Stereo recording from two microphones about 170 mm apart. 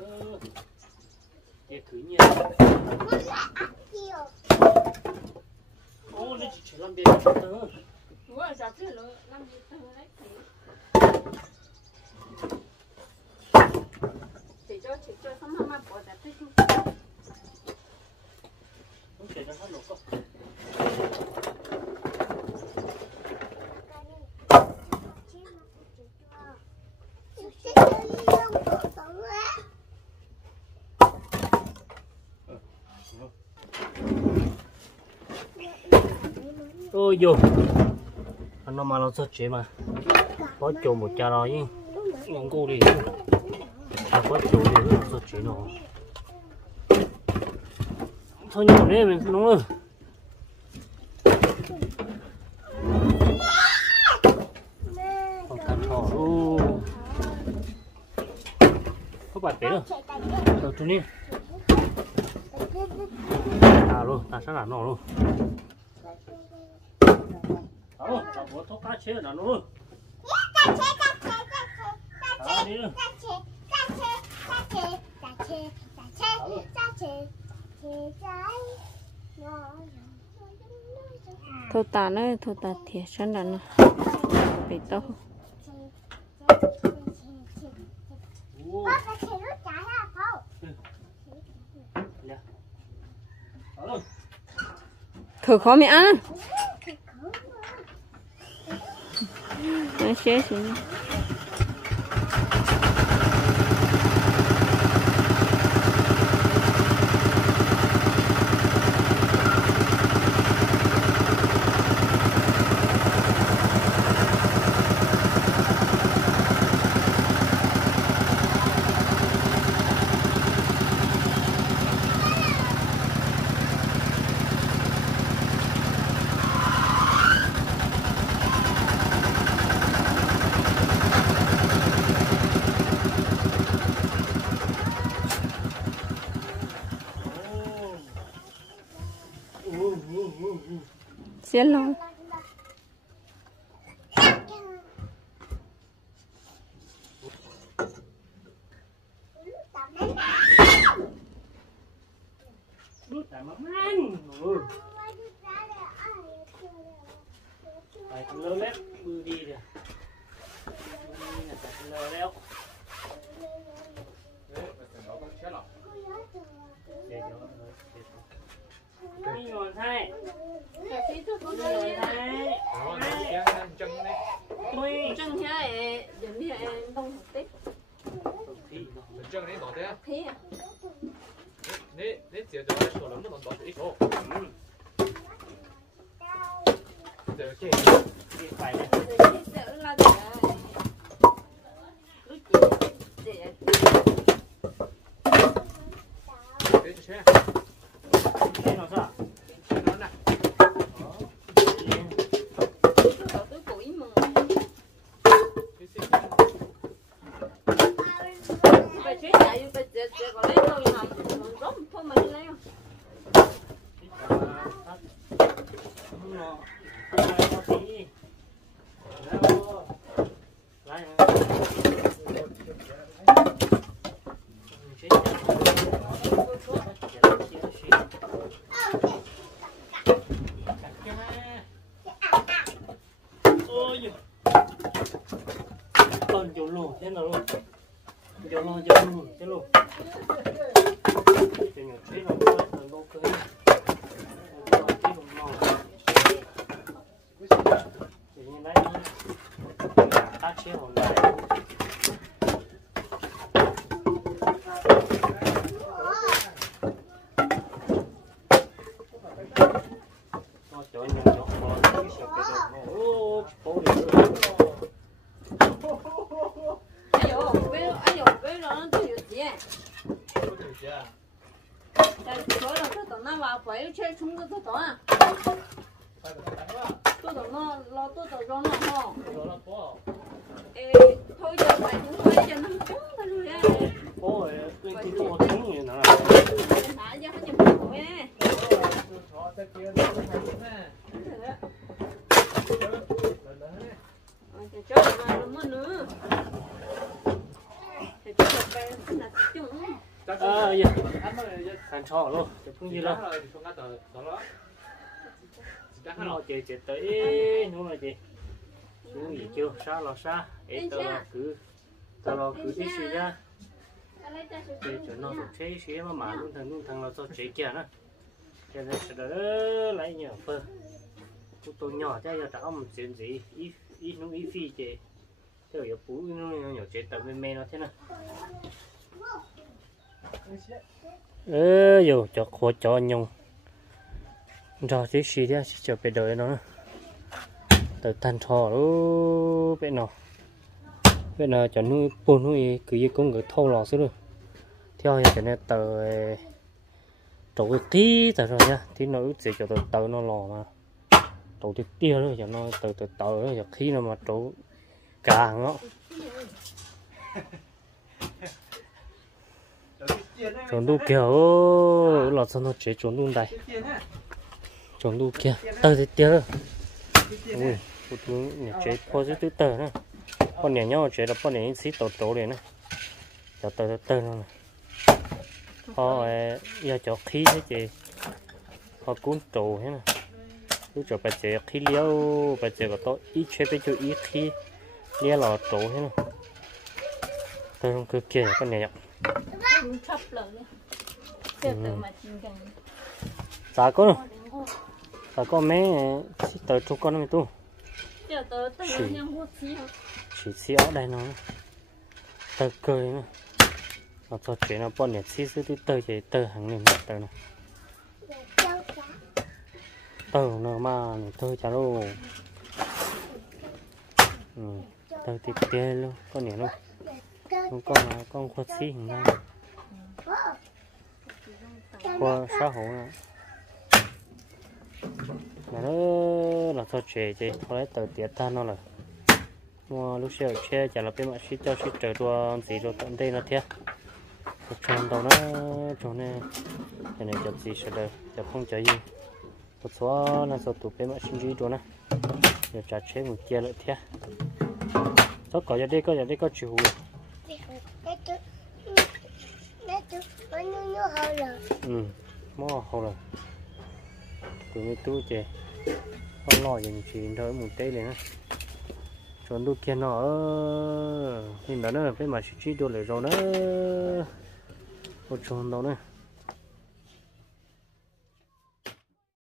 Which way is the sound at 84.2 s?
10° left (ahead or behind).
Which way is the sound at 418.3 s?
10° right (ahead or behind).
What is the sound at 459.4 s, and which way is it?
Speech, 15° right (ahead or behind).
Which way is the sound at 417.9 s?
Centre (ahead or behind).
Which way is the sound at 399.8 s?
65° right (ahead or behind).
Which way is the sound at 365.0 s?
35° right (ahead or behind).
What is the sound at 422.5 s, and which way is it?
Speech, 15° right (ahead or behind).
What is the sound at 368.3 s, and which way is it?
Speech, 15° right (ahead or behind).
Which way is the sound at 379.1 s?
10° right (ahead or behind).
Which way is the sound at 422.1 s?
20° right (ahead or behind).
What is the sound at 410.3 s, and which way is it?
Speech, 15° right (ahead or behind).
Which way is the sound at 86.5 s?
Centre (ahead or behind).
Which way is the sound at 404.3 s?
10° right (ahead or behind).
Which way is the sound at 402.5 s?
10° right (ahead or behind).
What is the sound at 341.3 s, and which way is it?
Speech, 25° right (ahead or behind).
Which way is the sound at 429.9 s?
10° right (ahead or behind).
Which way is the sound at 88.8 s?
5° right (ahead or behind).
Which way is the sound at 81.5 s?
15° right (ahead or behind).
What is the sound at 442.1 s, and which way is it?
Door, 30° right (ahead or behind).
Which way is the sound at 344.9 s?
20° right (ahead or behind).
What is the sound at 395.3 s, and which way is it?
Speech, 15° right (ahead or behind).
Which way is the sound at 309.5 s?
15° right (ahead or behind).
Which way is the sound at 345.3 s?
20° right (ahead or behind).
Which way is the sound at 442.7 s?
10° right (ahead or behind).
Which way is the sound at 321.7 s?
15° right (ahead or behind).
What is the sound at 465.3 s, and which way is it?
Speech, 15° right (ahead or behind).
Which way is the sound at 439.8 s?
20° right (ahead or behind).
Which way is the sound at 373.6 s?
10° right (ahead or behind).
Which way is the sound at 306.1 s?
10° right (ahead or behind).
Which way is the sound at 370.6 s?
15° right (ahead or behind).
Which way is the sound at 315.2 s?
15° right (ahead or behind).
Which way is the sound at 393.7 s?
15° right (ahead or behind).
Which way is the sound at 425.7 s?
15° right (ahead or behind).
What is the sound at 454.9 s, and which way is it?
Speech, 15° right (ahead or behind).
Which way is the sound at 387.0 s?
55° right (ahead or behind).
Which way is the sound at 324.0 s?
15° right (ahead or behind).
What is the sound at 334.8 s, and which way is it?
Speech, 15° right (ahead or behind).